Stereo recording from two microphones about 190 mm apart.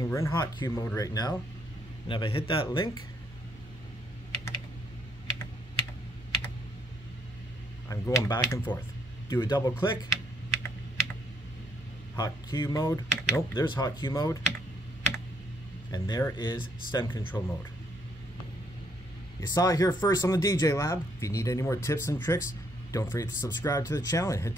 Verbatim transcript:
We're in Hotkeys mode right now, and if I hit that link, I'm going back and forth. Do a double click, Hotkeys mode, nope, there's Hotkeys mode, and there is stem control mode. You saw it here first on the D J Lab. If you need any more tips and tricks, don't forget to subscribe to the channel and hit the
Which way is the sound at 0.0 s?
15° left (ahead or behind).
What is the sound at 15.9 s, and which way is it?
Speech, 20° left (ahead or behind).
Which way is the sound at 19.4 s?
15° left (ahead or behind).